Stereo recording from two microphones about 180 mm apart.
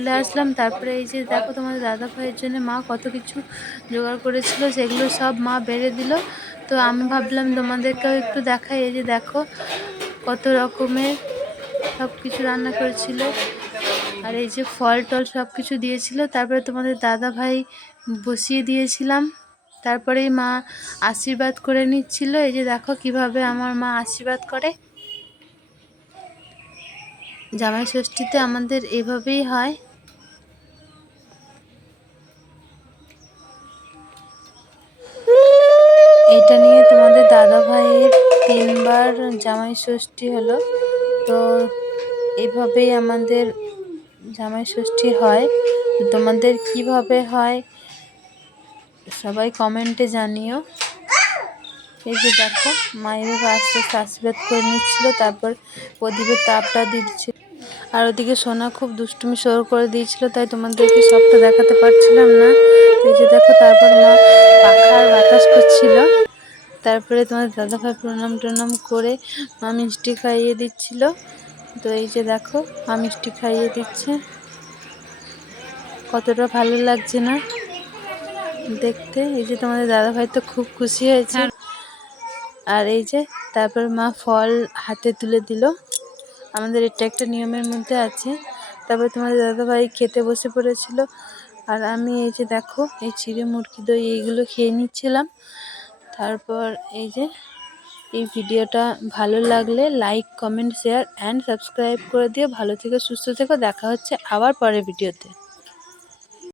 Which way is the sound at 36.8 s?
Centre (ahead or behind).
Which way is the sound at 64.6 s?
15° right (ahead or behind).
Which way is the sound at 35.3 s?
Centre (ahead or behind).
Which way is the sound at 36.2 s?
15° left (ahead or behind).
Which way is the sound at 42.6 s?
10° left (ahead or behind).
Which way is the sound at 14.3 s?
10° left (ahead or behind).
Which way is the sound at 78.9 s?
10° left (ahead or behind).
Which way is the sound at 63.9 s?
15° right (ahead or behind).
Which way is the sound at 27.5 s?
15° left (ahead or behind).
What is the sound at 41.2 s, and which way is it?
Music, 10° left (ahead or behind).